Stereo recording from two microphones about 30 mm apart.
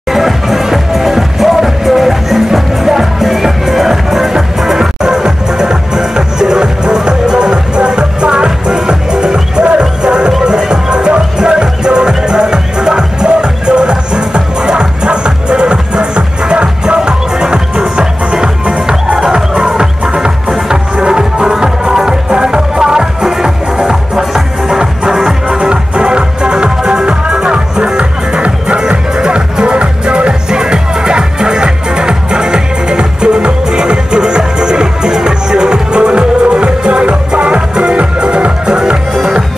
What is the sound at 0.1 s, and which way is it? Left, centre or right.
Music, centre.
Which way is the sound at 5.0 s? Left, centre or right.
Right.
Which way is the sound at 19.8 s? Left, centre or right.
Right.